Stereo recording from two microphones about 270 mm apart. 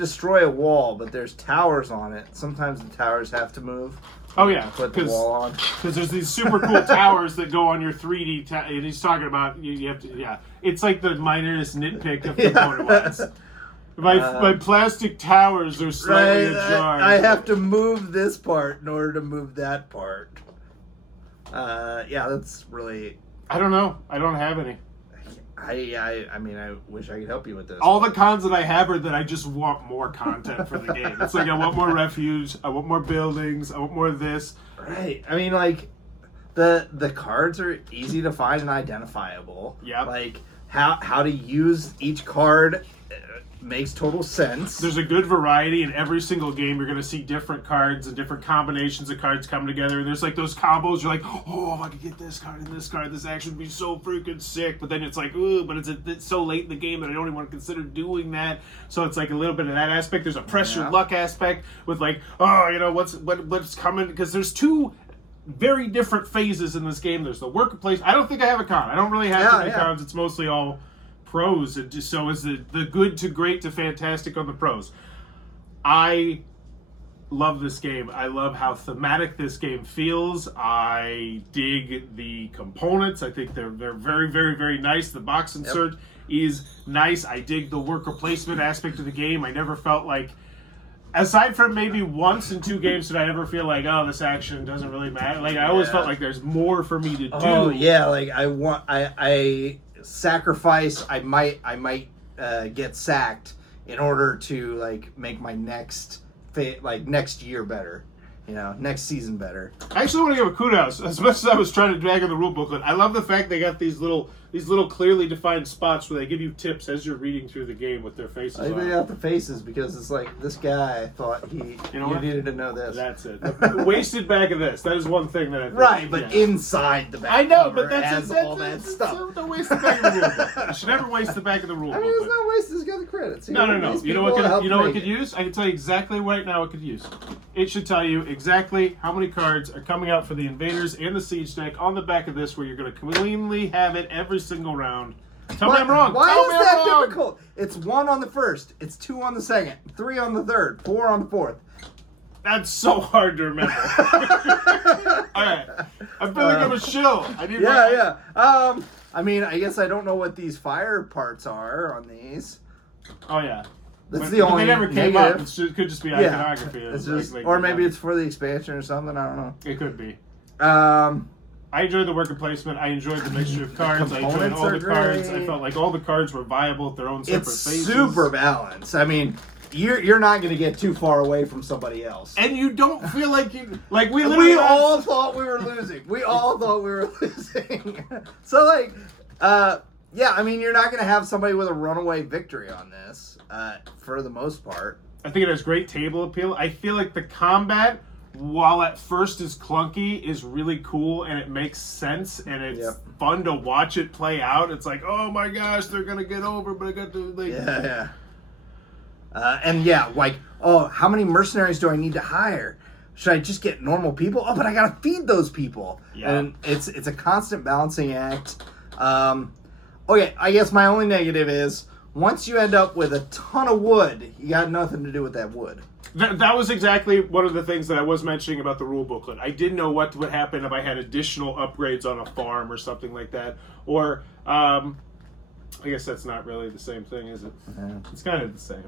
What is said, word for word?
destroy a wall, but there's towers on it. Sometimes the towers have to move. Oh yeah, put the wall on. Because there's these super cool towers that go on your three D. Ta- and he's talking about you, you have to. Yeah, it's like the minus nitpick of component wise. My uh, my plastic towers are slightly right, ajar. I, I have to move this part in order to move that part. Uh, yeah, that's really. I don't know. I don't have any. I, I I mean, I wish I could help you with this. All the cons that I have are that I just want more content for the game. It's like I want more refuge, I want more buildings, I want more of this. Right. I mean, like, the the cards are easy to find and identifiable. Yeah. Like, how how to use each card makes total sense. There's a good variety in every single game. You're going to see different cards and different combinations of cards come together. And there's like those combos. You're like, oh, if I could get this card and this card, this actually would be so freaking sick. But then it's like, ooh, but it's, a, it's so late in the game that I don't even want to consider doing that. So it's like a little bit of that aspect. There's a press your luck aspect with like, oh, you know, what's what what's coming? Because there's two very different phases in this game. There's the worker place. I don't think I have a con. I don't really have yeah, too many yeah. cons. It's mostly all pros, and just, so is the, the good to great to fantastic on the pros. I love this game. I love how thematic this game feels. I dig the components. I think they're they're very, very, very nice. The box insert yep. is nice. I dig the worker placement aspect of the game. I never felt like, aside from maybe once in two games, did I ever feel like, oh, this action doesn't really matter. Like I always yeah. felt like there's more for me to do. Oh yeah, like I want I I sacrifice. I might I might uh, get sacked in order to like make my next fa- like next year better. You know, next season better. I actually want to give a kudos. As much as I was trying to drag in the rule booklet, I love the fact they got these little these little clearly defined spots where they give you tips as you're reading through the game with their faces I on. I got the faces because it's like, this guy thought he you, know you needed to know this. That's it. The wasted bag of this. That is one thing that I think. Right, but yeah. inside the bag I know, but that's has that's all that that's stuff. Don't waste the bag of the rule book. You should never waste the back of the rule book. I mean, it's not wasted. It's got the credits. You no, know, no, no. You know what could, you know what it could use? I can tell you exactly right now what could use. It should tell you exactly how many cards are coming out for the Invaders and the Siege deck on the back of this, where you're going to cleanly have it every single round. Tell what? me I'm wrong. Why Tell is that wrong. difficult? It's one on the first. It's two on the second. Three on the third. Four on the fourth. That's so hard to remember. All right. I feel like um, I'm a shill. I need yeah, my... yeah. Um, I mean, I guess I don't know what these fire parts are on these. Oh, yeah. That's but, the only. They never came negative. up. It's just, it could just be iconography. Yeah. It's just, like, or maybe it's for the expansion or something. I don't know. It could be. Um, I enjoyed the worker placement. I enjoyed the mixture of cards. I enjoyed all the great. cards. I felt like all the cards were viable at their own separate it's phases. It's super balanced. I mean, you're you're not going to get too far away from somebody else, and you don't feel like you like we. We all had... thought we were losing. We all thought we were losing. So like, uh, yeah. I mean, you're not going to have somebody with a runaway victory on this. Uh, for the most part. I think it has great table appeal. I feel like the combat, while at first is clunky, is really cool and it makes sense and it's yep. fun to watch it play out. It's like, oh my gosh, they're gonna get over, but I got to like yeah, yeah. Uh, and yeah, like, oh, how many mercenaries do I need to hire? Should I just get normal people? Oh, but I gotta feed those people. Yeah. And it's it's a constant balancing act. Um, okay, I guess my only negative is, once you end up with a ton of wood, you got nothing to do with that wood. That, that was exactly one of the things that I was mentioning about the rule booklet. I didn't know what would happen if I had additional upgrades on a farm or something like that. Or, um, I guess that's not really the same thing, is it? Yeah. It's kind of the same.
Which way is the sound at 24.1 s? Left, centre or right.
Centre.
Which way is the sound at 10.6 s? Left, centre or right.
Centre.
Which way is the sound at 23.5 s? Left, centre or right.
Centre.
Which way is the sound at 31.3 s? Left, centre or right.
Centre.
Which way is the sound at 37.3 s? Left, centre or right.
Left.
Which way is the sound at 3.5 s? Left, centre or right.
Left.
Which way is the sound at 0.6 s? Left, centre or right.
Left.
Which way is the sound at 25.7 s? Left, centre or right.
Left.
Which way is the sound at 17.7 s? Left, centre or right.
Left.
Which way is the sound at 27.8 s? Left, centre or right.
Centre.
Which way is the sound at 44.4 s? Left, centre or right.
Centre.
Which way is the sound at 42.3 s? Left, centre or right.
Left.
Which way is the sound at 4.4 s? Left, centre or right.
Centre.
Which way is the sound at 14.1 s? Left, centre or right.
Centre.